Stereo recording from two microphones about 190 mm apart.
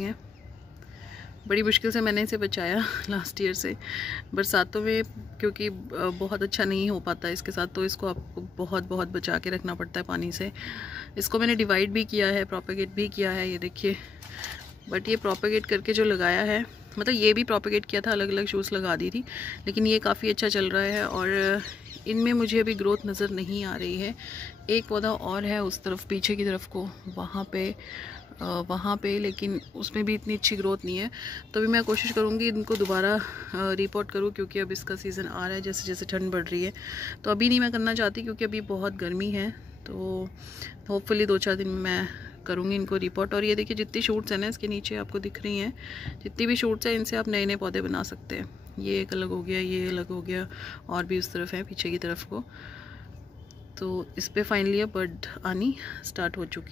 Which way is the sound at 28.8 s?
5° right (ahead or behind).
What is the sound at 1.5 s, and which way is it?
Speech, centre (ahead or behind).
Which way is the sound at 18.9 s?
10° right (ahead or behind).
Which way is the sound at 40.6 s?
10° right (ahead or behind).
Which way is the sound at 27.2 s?
20° left (ahead or behind).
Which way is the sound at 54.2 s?
5° right (ahead or behind).